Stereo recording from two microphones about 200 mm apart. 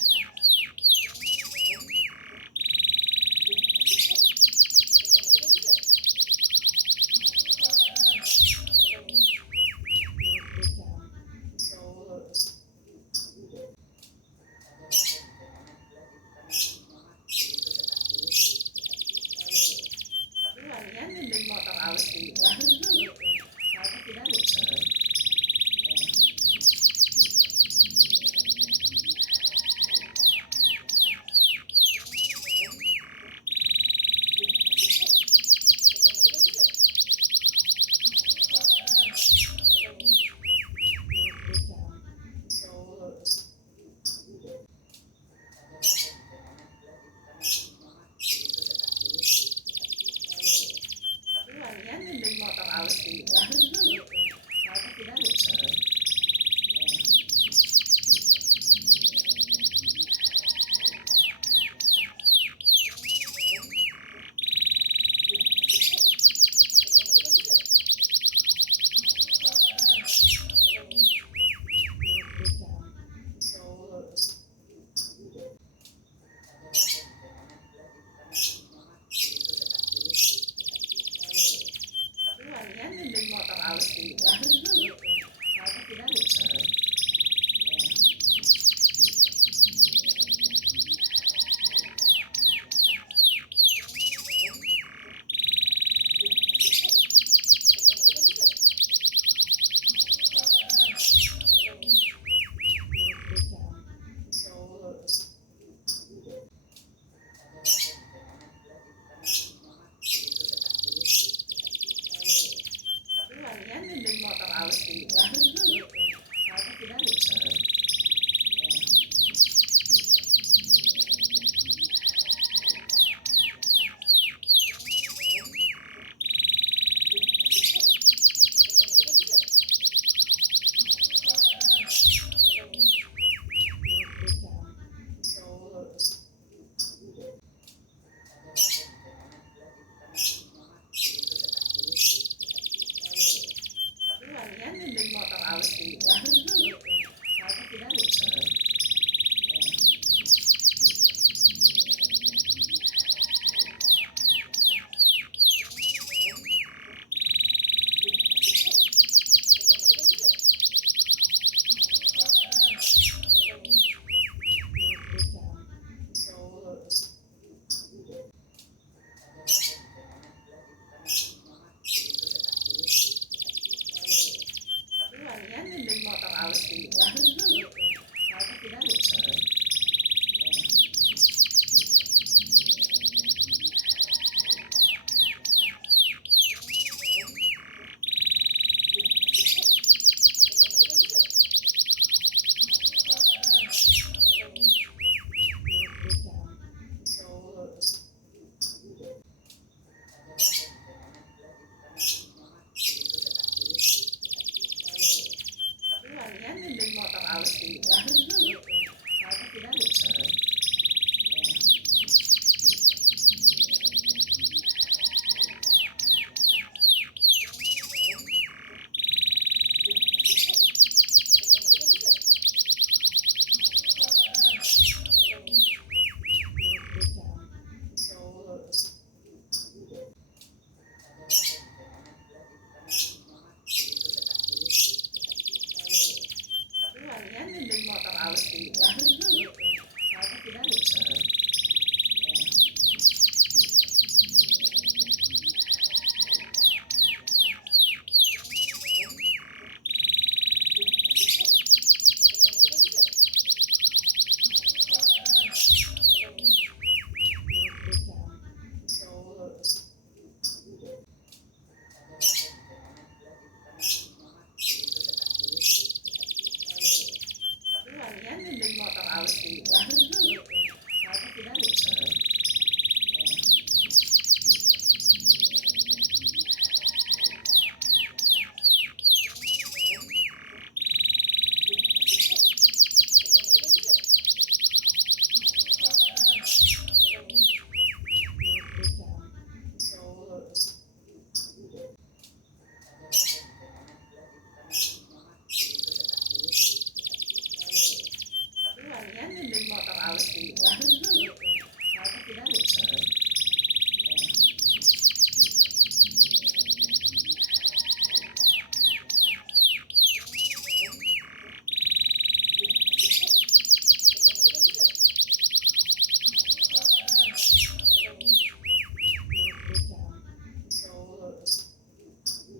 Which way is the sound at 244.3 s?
10° right (ahead or behind).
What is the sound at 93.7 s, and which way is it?
Squawk, 5° right (ahead or behind).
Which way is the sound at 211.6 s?
10° right (ahead or behind).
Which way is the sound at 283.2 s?
10° right (ahead or behind).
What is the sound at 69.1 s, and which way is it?
Bird, 10° right (ahead or behind).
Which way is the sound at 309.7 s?
10° right (ahead or behind).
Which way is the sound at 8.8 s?
10° right (ahead or behind).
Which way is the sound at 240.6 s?
5° right (ahead or behind).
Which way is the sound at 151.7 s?
10° right (ahead or behind).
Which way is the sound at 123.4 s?
10° right (ahead or behind).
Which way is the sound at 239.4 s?
10° right (ahead or behind).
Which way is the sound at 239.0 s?
10° right (ahead or behind).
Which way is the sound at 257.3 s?
5° right (ahead or behind).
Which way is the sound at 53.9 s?
10° right (ahead or behind).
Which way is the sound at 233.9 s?
10° right (ahead or behind).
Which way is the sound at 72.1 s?
5° right (ahead or behind).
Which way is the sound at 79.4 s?
10° right (ahead or behind).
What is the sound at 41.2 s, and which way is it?
Squawk, 5° right (ahead or behind).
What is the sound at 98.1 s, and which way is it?
Bird, 10° right (ahead or behind).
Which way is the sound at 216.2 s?
10° right (ahead or behind).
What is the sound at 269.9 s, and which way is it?
Squawk, 10° right (ahead or behind).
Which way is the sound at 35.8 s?
10° right (ahead or behind).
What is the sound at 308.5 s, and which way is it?
Music, 10° right (ahead or behind).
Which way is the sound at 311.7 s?
10° right (ahead or behind).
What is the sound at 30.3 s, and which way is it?
Music, 10° right (ahead or behind).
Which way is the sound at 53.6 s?
35° right (ahead or behind).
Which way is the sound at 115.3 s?
10° right (ahead or behind).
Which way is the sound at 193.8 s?
10° right (ahead or behind).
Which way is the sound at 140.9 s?
5° right (ahead or behind).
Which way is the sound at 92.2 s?
10° right (ahead or behind).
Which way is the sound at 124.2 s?
10° right (ahead or behind).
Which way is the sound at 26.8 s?
10° right (ahead or behind).